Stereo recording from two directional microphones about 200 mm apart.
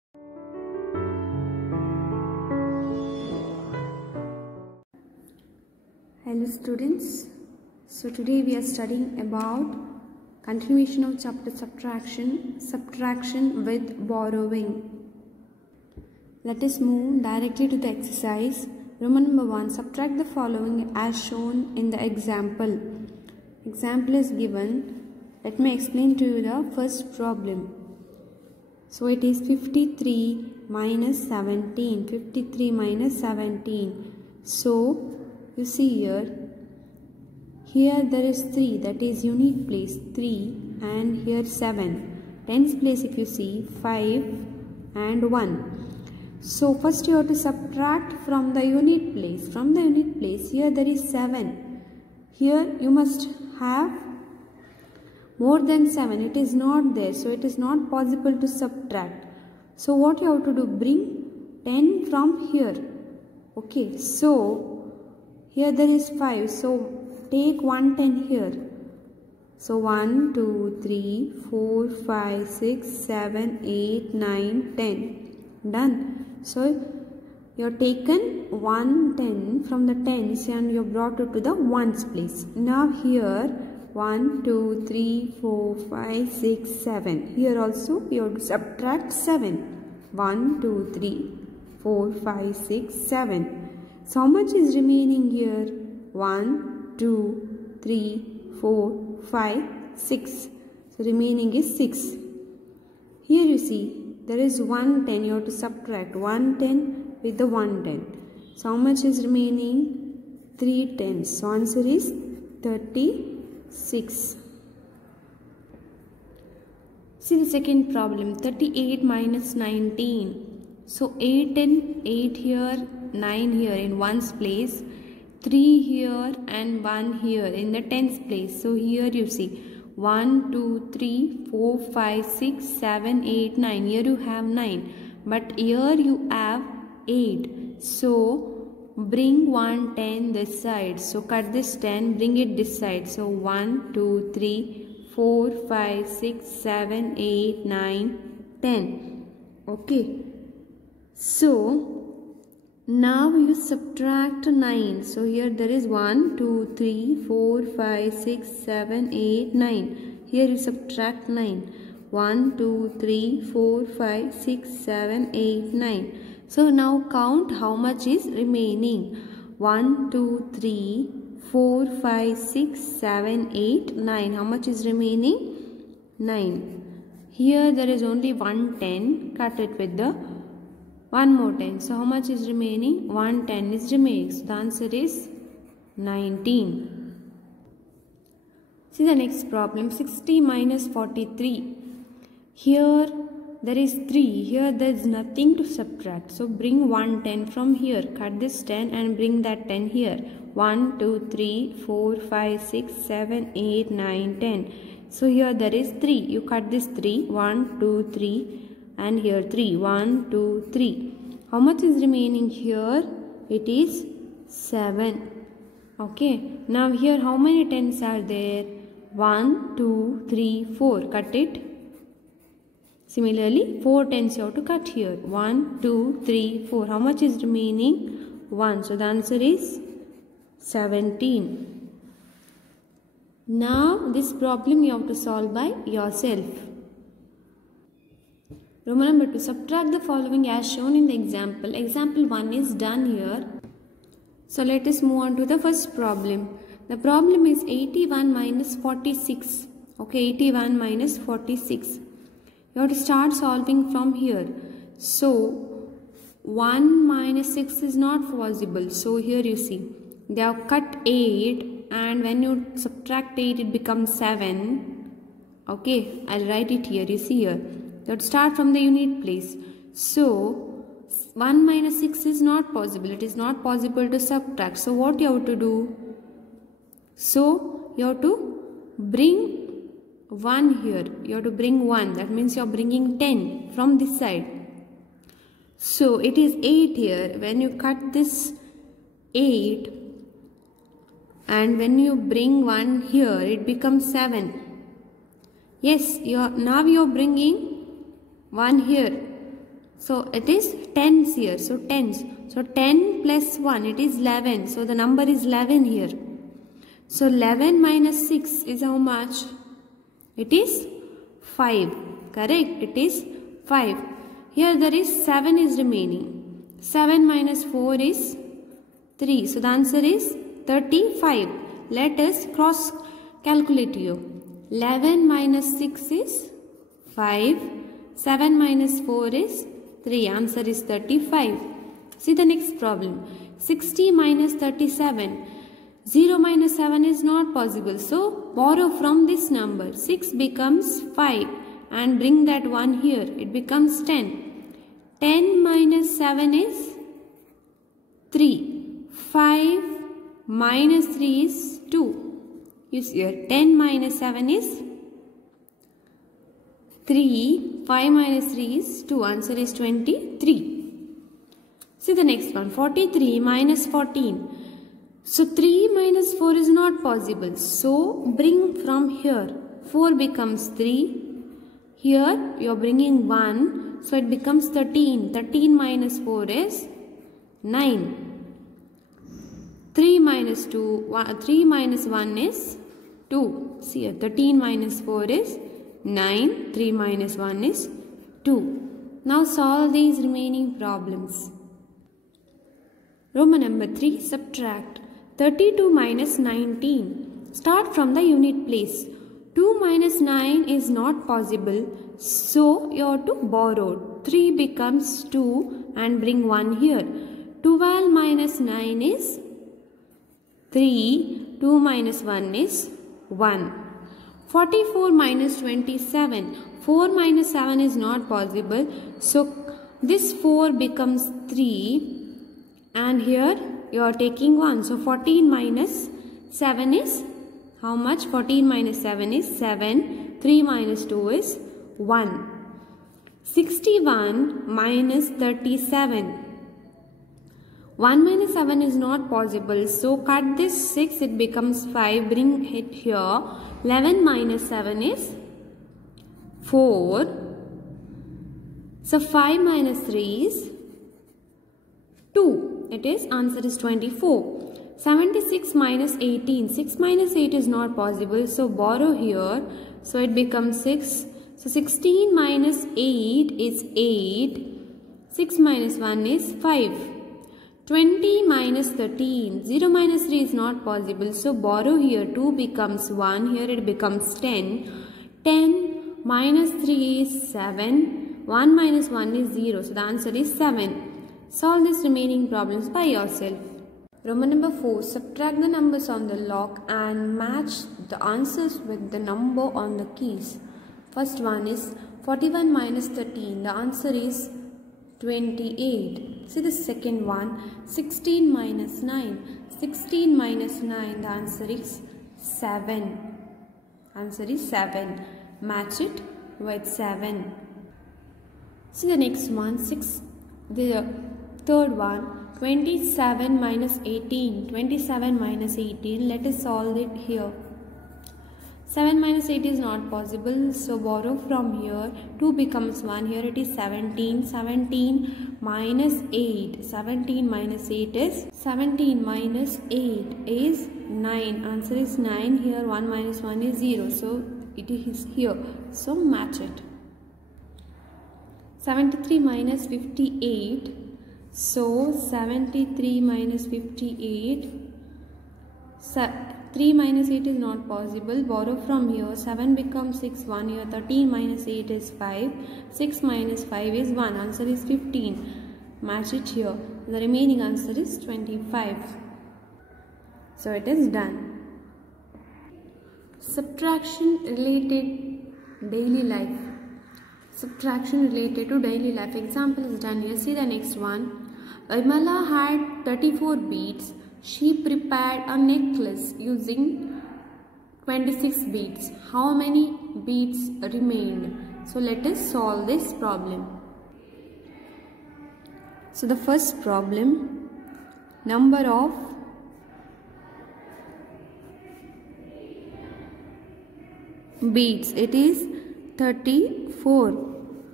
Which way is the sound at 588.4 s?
35° right (ahead or behind).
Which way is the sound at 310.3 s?
35° left (ahead or behind).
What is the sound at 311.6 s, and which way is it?
A woman's voice, 35° left (ahead or behind).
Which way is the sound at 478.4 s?
25° left (ahead or behind).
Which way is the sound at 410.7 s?
30° left (ahead or behind).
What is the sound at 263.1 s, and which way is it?
A woman's voice, 35° left (ahead or behind).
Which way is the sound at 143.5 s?
35° left (ahead or behind).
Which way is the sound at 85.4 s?
10° left (ahead or behind).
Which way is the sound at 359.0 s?
30° left (ahead or behind).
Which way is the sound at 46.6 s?
15° left (ahead or behind).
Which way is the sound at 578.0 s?
20° right (ahead or behind).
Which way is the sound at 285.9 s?
35° left (ahead or behind).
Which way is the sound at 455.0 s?
25° left (ahead or behind).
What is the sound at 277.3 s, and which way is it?
A woman's voice, 35° left (ahead or behind).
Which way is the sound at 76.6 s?
15° left (ahead or behind).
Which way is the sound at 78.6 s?
15° left (ahead or behind).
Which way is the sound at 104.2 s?
15° left (ahead or behind).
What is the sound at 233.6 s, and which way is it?
A woman's voice, 30° left (ahead or behind).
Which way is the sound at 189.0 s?
35° left (ahead or behind).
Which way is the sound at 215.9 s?
30° left (ahead or behind).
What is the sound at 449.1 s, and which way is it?
A woman's voice, 25° left (ahead or behind).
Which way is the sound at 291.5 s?
35° left (ahead or behind).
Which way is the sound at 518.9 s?
30° left (ahead or behind).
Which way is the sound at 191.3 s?
35° left (ahead or behind).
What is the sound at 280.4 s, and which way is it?
A woman's voice, 35° left (ahead or behind).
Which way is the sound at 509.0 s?
25° left (ahead or behind).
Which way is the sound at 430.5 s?
25° left (ahead or behind).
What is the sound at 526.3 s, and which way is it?
A woman's voice, 30° left (ahead or behind).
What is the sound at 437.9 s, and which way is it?
A woman's voice, 30° left (ahead or behind).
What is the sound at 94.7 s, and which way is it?
A woman's voice, 20° right (ahead or behind).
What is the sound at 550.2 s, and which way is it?
A woman's voice, 25° right (ahead or behind).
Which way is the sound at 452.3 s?
25° left (ahead or behind).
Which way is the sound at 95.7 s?
10° left (ahead or behind).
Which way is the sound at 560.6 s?
15° right (ahead or behind).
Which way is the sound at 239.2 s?
30° left (ahead or behind).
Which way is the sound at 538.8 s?
25° right (ahead or behind).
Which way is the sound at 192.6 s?
35° left (ahead or behind).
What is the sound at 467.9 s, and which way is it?
A woman's voice, 25° left (ahead or behind).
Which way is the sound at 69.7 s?
15° left (ahead or behind).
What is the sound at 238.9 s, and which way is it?
A woman's voice, 35° left (ahead or behind).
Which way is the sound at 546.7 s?
25° right (ahead or behind).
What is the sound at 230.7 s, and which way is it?
A woman's voice, 30° left (ahead or behind).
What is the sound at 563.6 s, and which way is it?
A woman's voice, 20° right (ahead or behind).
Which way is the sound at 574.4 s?
20° right (ahead or behind).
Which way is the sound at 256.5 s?
35° left (ahead or behind).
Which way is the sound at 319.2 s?
35° left (ahead or behind).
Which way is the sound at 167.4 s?
35° left (ahead or behind).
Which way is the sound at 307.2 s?
35° left (ahead or behind).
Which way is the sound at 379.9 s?
35° left (ahead or behind).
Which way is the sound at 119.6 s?
35° left (ahead or behind).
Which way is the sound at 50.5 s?
15° left (ahead or behind).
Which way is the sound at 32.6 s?
20° left (ahead or behind).